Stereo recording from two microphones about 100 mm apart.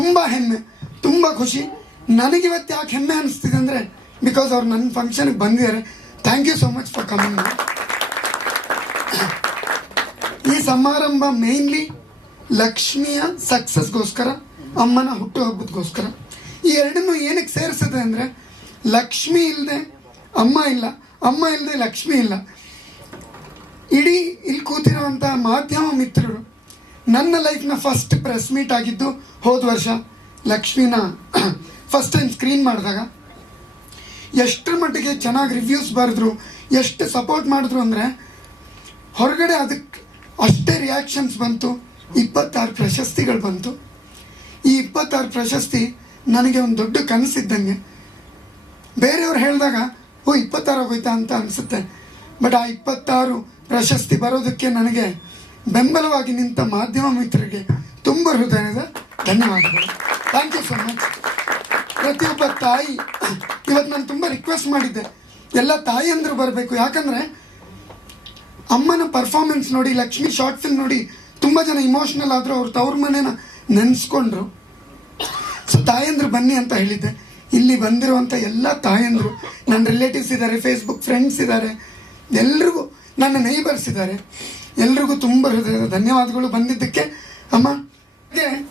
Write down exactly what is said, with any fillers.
ತುಂಬ ಹೆಮ್ಮೆ, ತುಂಬ ಖುಷಿ. ನನಗೆ ಇವತ್ತು ಯಾಕೆ ಹೆಮ್ಮೆ ಅನಿಸ್ತಿದೆ ಅಂದರೆ ಬಿಕಾಸ್ ಅವ್ರು ನನ್ನ ಫಂಕ್ಷನ್ಗೆ ಬಂದಿದ್ದಾರೆ. Thank you so much for coming. ಈ ಸಮಾರಂಭ ಮೇನ್ಲಿ ಲಕ್ಷ್ಮಿಯ ಸಕ್ಸಸ್ಗೋಸ್ಕರ, ಅಮ್ಮನ ಹುಟ್ಟುಹಬ್ಬದಗೋಸ್ಕರ. ಈ ಎರಡನ್ನೂ ಏನಕ್ಕೆ ಸೇರಿಸುತ್ತೆ ಅಂದರೆ ಲಕ್ಷ್ಮಿ ಇಲ್ಲದೆ ಅಮ್ಮ ಇಲ್ಲ, ಅಮ್ಮ ಇಲ್ಲದೆ ಲಕ್ಷ್ಮಿ ಇಲ್ಲ. ಇಡೀ ಇಲ್ಲಿ ಕೂತಿರೋವಂಥ ಮಾಧ್ಯಮ ಮಿತ್ರರು, ನನ್ನ ಲೈಫ್ನ ಫಸ್ಟ್ ಪ್ರೆಸ್ ಮೀಟ್ ಆಗಿದ್ದು ಹೋದ ವರ್ಷ ಲಕ್ಷ್ಮಿನ ಫಸ್ಟ್ ಟೈಮ್ ಸ್ಕ್ರೀನ್ ಮಾಡಿದಾಗ. ಎಷ್ಟರ ಮಟ್ಟಿಗೆ ಚೆನ್ನಾಗಿ ರಿವ್ಯೂಸ್ ಬರೆದ್ರು, ಎಷ್ಟು ಸಪೋರ್ಟ್ ಮಾಡಿದ್ರು ಅಂದರೆ ಹೊರಗಡೆ ಅದಕ್ಕೆ ಅಷ್ಟೇ ರಿಯಾಕ್ಷನ್ಸ್ ಬಂತು. ಇಪ್ಪತ್ತಾರು ಪ್ರಶಸ್ತಿಗಳು ಬಂತು. ಈ ಇಪ್ಪತ್ತಾರು ಪ್ರಶಸ್ತಿ ನನಗೆ ಒಂದು ದೊಡ್ಡ ಕನಸಿದ್ದಂಗೆ. ಬೇರೆಯವ್ರು ಹೇಳಿದಾಗ ಓ ಇಪ್ಪತ್ತಾರು ಆಗೋಯ್ತಾ ಅಂತ ಅನಿಸುತ್ತೆ. ಬಟ್ ಆ ಇಪ್ಪತ್ತಾರು ಪ್ರಶಸ್ತಿ ಬರೋದಕ್ಕೆ ನನಗೆ ಬೆಂಬಲವಾಗಿ ನಿಂತ ಮಾಧ್ಯಮ ಮಿತ್ರರಿಗೆ ತುಂಬ ಹೃದಯದ ಧನ್ಯವಾದಗಳು. Thank you so much. ಪ್ರತಿಯೊಬ್ಬ ತಾಯಿ, ಇವತ್ತು ನಾನು ತುಂಬ ರಿಕ್ವೆಸ್ಟ್ ಮಾಡಿದ್ದೆ ಎಲ್ಲ ತಾಯಿಯಂದರು ಬರಬೇಕು. ಯಾಕಂದರೆ ಅಮ್ಮನ ಪರ್ಫಾರ್ಮೆನ್ಸ್ ನೋಡಿ, ಲಕ್ಷ್ಮಿ ಶಾರ್ಟ್ ಫಿಲ್ಮ್ ನೋಡಿ ತುಂಬ ಜನ ಇಮೋಷ್ನಲ್ ಆದರೂ ಅವ್ರು ತವ್ರ ಮನೇನ ನೆನೆಸ್ಕೊಂಡ್ರು. ಸೊ ತಾಯಂದ್ರು ಬನ್ನಿ ಅಂತ ಹೇಳಿದ್ದೆ. ಇಲ್ಲಿ ಬಂದಿರುವಂಥ ಎಲ್ಲ ತಾಯಂದರು, ನನ್ನ ರಿಲೇಟಿವ್ಸ್ ಇದ್ದಾರೆ, ಫೇಸ್ಬುಕ್ ಫ್ರೆಂಡ್ಸ್ ಇದ್ದಾರೆ, ಎಲ್ರಿಗೂ ನನ್ನ ನೈಬರ್ಸ್ ಇದ್ದಾರೆ, ಎಲ್ರಿಗೂ ತುಂಬ ಹೃದಯದ ಧನ್ಯವಾದಗಳು ಬಂದಿದ್ದಕ್ಕೆ. ಅಮ್ಮ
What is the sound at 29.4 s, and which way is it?
A woman's voice, 45° left (ahead or behind).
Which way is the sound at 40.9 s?
45° left (ahead or behind).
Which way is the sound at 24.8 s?
45° left (ahead or behind).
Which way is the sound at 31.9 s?
45° left (ahead or behind).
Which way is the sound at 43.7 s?
20° left (ahead or behind).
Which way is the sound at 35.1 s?
40° left (ahead or behind).